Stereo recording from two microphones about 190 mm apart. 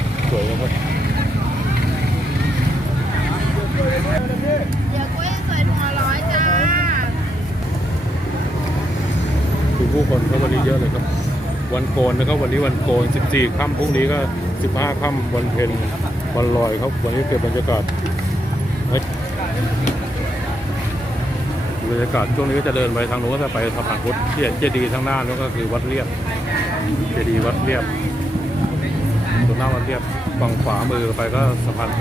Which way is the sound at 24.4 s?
10° left (ahead or behind).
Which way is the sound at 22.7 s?
10° left (ahead or behind).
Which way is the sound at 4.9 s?
40° right (ahead or behind).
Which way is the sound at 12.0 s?
10° left (ahead or behind).